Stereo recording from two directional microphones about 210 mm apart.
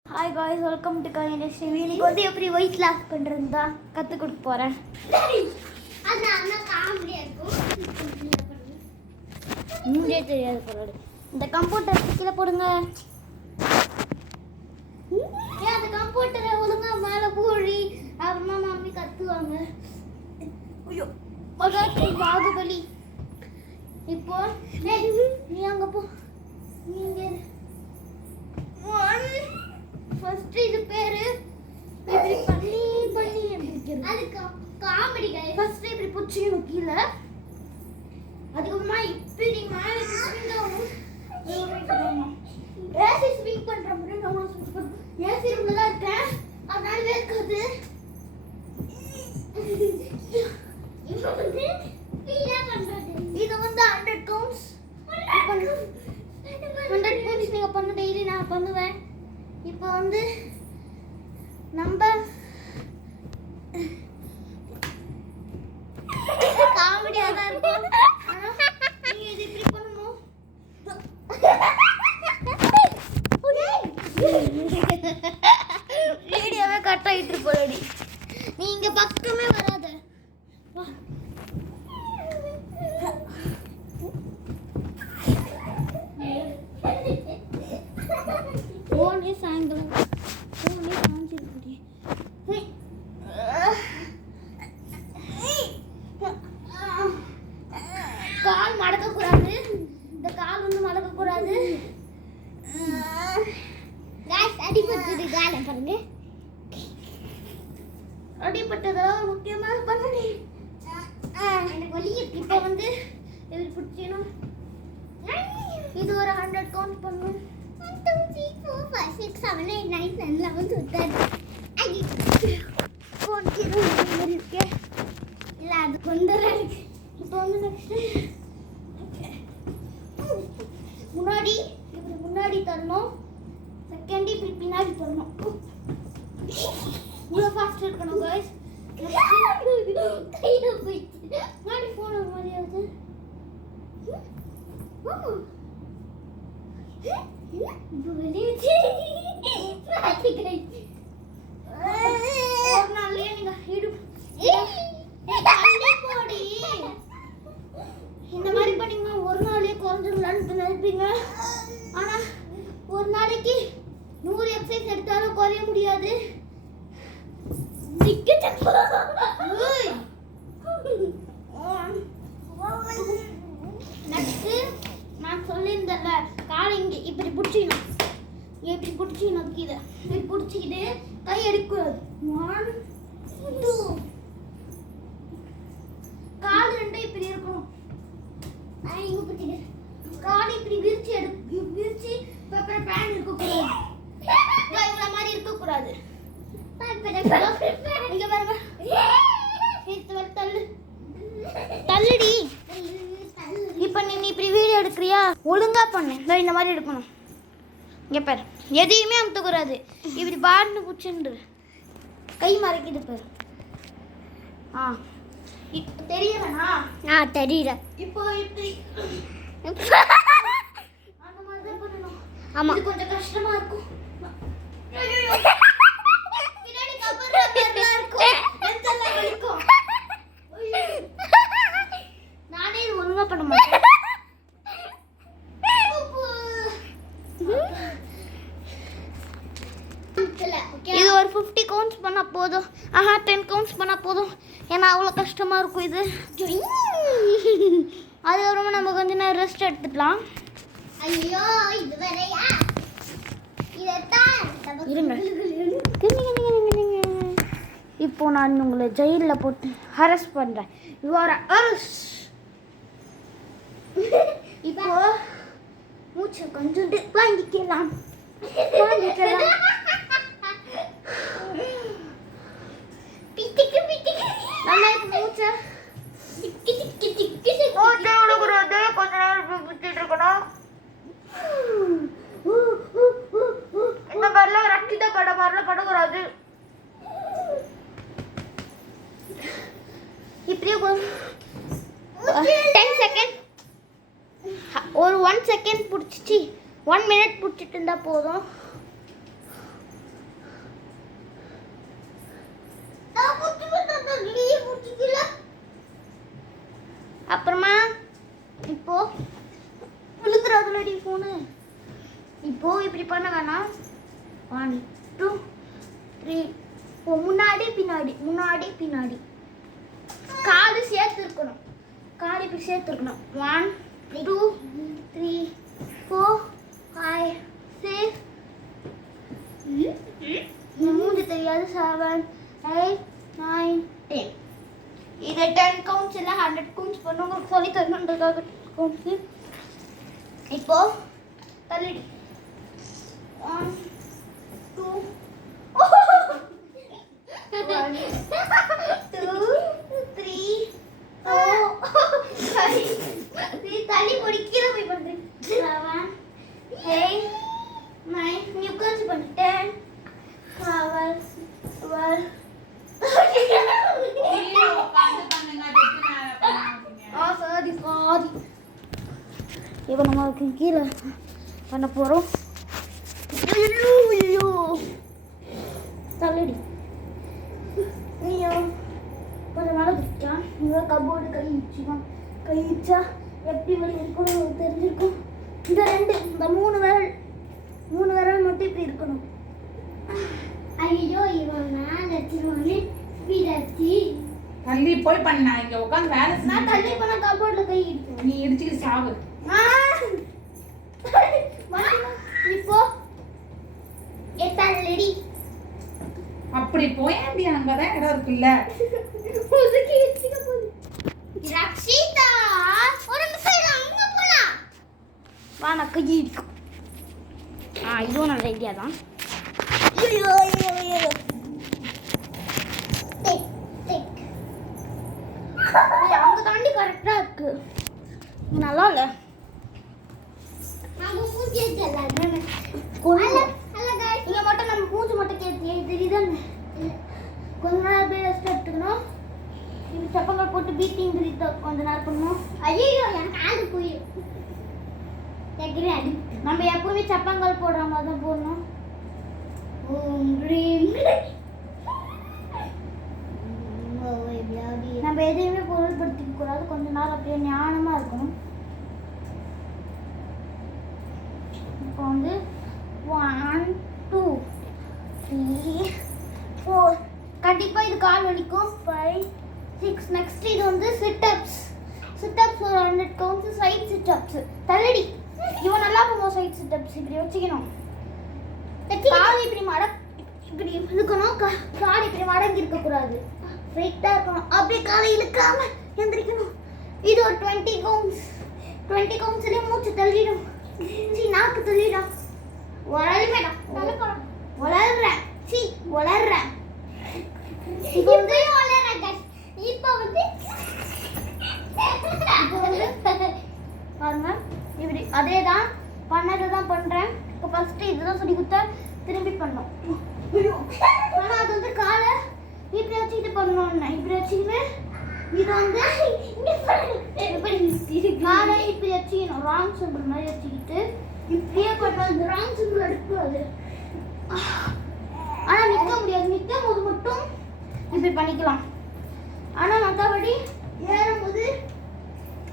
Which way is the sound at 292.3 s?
10° right (ahead or behind).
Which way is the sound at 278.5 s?
10° right (ahead or behind).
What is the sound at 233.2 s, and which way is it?
Giggle, 5° right (ahead or behind).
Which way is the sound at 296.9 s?
Centre (ahead or behind).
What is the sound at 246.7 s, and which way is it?
A child's voice, 5° left (ahead or behind).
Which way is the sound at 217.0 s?
Centre (ahead or behind).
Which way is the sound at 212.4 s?
15° left (ahead or behind).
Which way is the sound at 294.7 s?
Centre (ahead or behind).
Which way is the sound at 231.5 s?
5° left (ahead or behind).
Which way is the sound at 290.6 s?
10° right (ahead or behind).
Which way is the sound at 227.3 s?
Centre (ahead or behind).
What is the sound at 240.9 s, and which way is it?
A child's voice, 5° right (ahead or behind).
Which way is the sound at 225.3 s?
10° left (ahead or behind).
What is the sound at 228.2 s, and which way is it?
Giggle, 5° left (ahead or behind).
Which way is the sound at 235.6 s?
5° left (ahead or behind).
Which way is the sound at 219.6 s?
Centre (ahead or behind).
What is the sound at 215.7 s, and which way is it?
A child's voice, 40° right (ahead or behind).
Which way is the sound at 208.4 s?
Centre (ahead or behind).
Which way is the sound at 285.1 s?
10° right (ahead or behind).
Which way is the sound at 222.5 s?
5° left (ahead or behind).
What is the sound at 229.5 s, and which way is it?
Laughter, 5° left (ahead or behind).